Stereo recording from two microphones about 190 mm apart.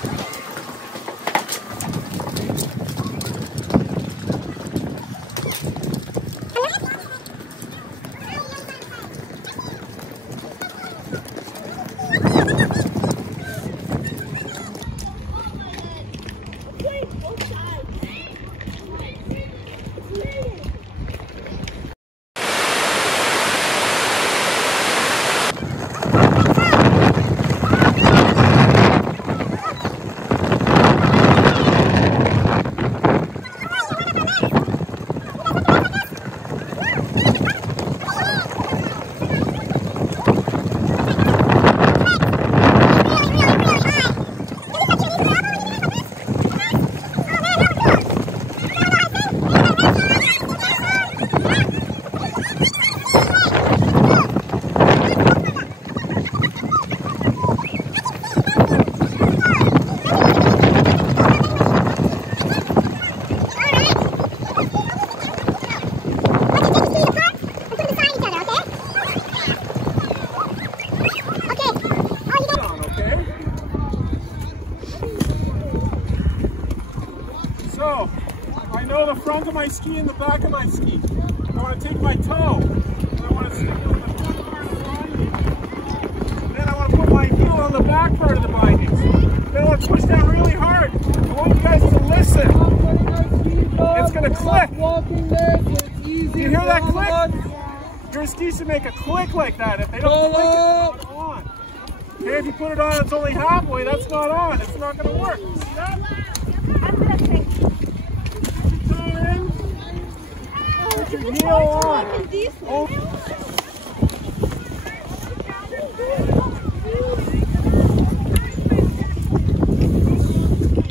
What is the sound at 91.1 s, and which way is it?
Boat, 15° left (ahead or behind).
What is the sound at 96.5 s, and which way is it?
Speech, 10° left (ahead or behind).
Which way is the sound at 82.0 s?
20° left (ahead or behind).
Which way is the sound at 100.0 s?
75° left (ahead or behind).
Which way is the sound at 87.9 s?
15° left (ahead or behind).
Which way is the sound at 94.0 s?
15° left (ahead or behind).